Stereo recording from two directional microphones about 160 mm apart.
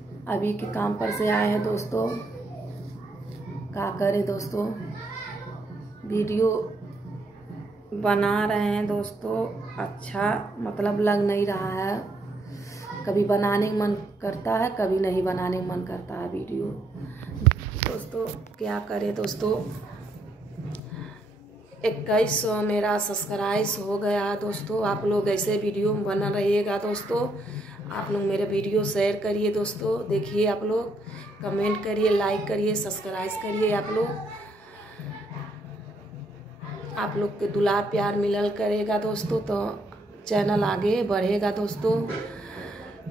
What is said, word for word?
अभी के काम पर से आए हैं दोस्तों, क्या करें दोस्तों, वीडियो बना रहे हैं दोस्तों, अच्छा मतलब लग नहीं रहा है। कभी बनाने का मन करता है, कभी नहीं बनाने का मन करता है वीडियो। दोस्तों क्या करें दोस्तों, इक्कीस सौ मेरा सब्सक्राइब हो गया है दोस्तों। आप लोग ऐसे वीडियो बना रहिएगा दोस्तों, आप लोग मेरे वीडियो शेयर करिए दोस्तों, देखिए आप लोग, कमेंट करिए, लाइक करिए, सब्सक्राइब करिए। आप लोग आप लोग के दुलार प्यार मिलल करेगा दोस्तों, तो चैनल आगे बढ़ेगा दोस्तों।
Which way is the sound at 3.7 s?
15° left (ahead or behind).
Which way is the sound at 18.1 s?
5° left (ahead or behind).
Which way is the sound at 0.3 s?
15° left (ahead or behind).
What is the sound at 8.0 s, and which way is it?
A woman's voice, 5° left (ahead or behind).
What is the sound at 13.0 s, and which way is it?
A woman's voice, 20° left (ahead or behind).